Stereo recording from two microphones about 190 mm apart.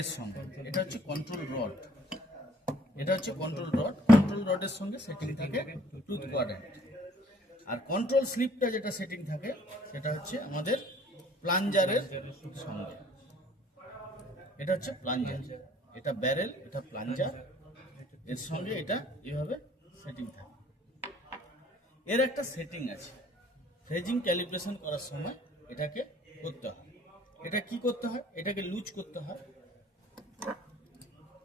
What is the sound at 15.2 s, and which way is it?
Speech, 45° left (ahead or behind).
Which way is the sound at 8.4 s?
45° left (ahead or behind).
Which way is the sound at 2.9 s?
60° left (ahead or behind).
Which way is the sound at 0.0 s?
65° left (ahead or behind).